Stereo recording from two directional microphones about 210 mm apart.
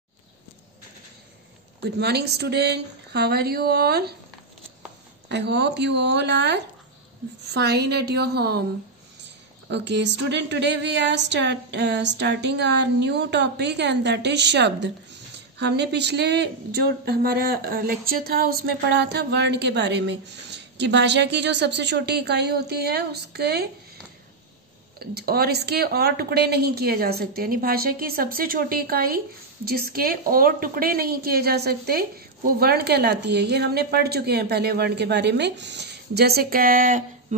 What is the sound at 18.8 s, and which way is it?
A woman's voice, 50° right (ahead or behind).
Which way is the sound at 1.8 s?
50° right (ahead or behind).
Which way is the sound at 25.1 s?
45° right (ahead or behind).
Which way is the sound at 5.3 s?
55° right (ahead or behind).